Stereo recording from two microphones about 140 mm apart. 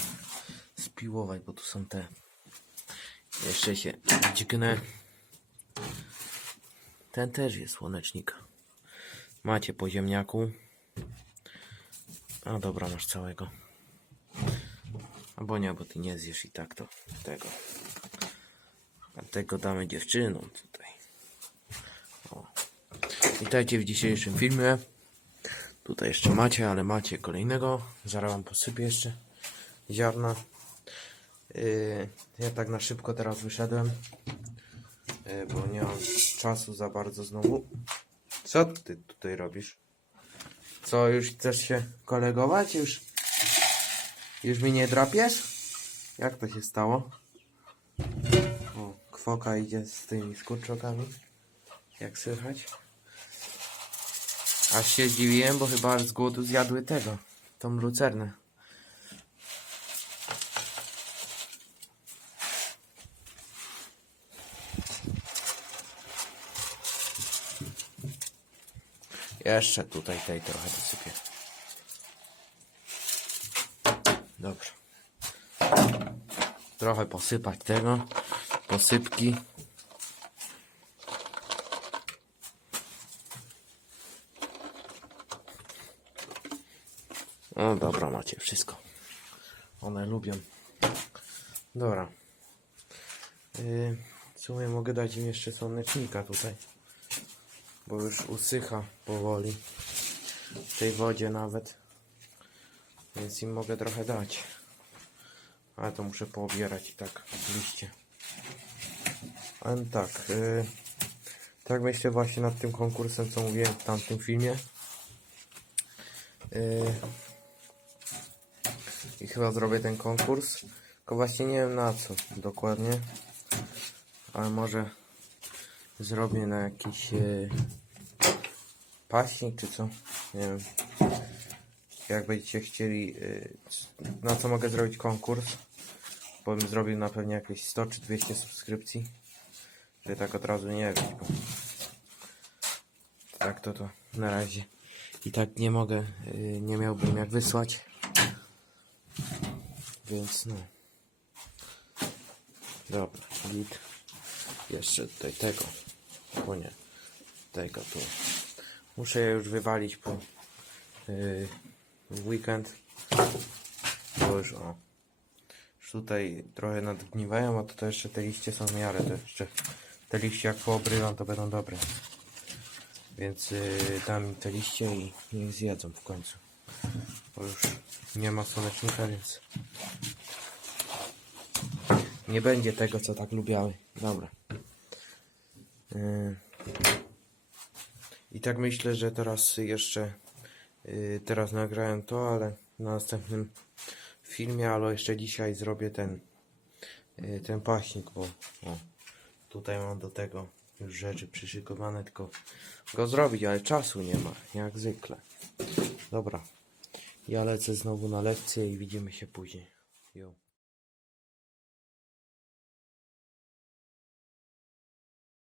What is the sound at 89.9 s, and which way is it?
Speech, 35° left (ahead or behind).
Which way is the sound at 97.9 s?
15° right (ahead or behind).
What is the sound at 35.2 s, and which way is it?
Speech, 30° right (ahead or behind).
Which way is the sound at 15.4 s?
5° right (ahead or behind).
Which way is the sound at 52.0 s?
Centre (ahead or behind).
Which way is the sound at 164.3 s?
20° right (ahead or behind).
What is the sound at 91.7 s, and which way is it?
Speech, 20° left (ahead or behind).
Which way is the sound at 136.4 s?
10° right (ahead or behind).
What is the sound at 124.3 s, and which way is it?
Speech, 10° right (ahead or behind).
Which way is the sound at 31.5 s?
5° right (ahead or behind).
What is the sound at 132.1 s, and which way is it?
Speech, 20° right (ahead or behind).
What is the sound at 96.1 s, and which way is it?
Speech, 15° right (ahead or behind).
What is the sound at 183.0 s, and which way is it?
Speech, 60° right (ahead or behind).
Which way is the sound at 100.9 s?
20° right (ahead or behind).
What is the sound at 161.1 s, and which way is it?
Speech, 10° right (ahead or behind).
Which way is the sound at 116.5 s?
15° right (ahead or behind).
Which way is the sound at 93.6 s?
10° right (ahead or behind).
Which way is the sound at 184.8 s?
20° right (ahead or behind).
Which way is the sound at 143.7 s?
15° right (ahead or behind).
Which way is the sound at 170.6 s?
Centre (ahead or behind).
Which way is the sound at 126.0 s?
15° right (ahead or behind).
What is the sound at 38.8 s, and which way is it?
Speech, 5° left (ahead or behind).